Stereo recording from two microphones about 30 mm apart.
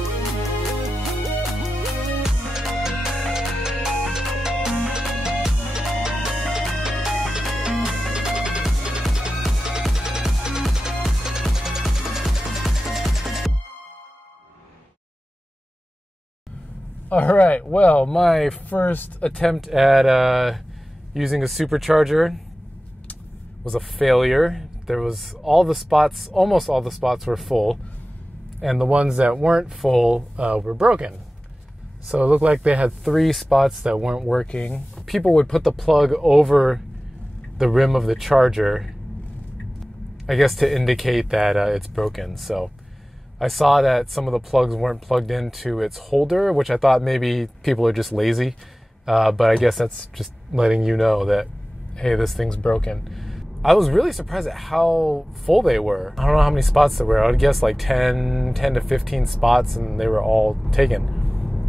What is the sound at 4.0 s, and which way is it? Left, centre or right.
Music, centre.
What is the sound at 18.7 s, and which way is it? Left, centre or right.
Speech, left.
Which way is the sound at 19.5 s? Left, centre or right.
Centre.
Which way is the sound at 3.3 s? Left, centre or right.
Centre.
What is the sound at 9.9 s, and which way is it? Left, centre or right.
Music, right.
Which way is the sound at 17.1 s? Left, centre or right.
Left.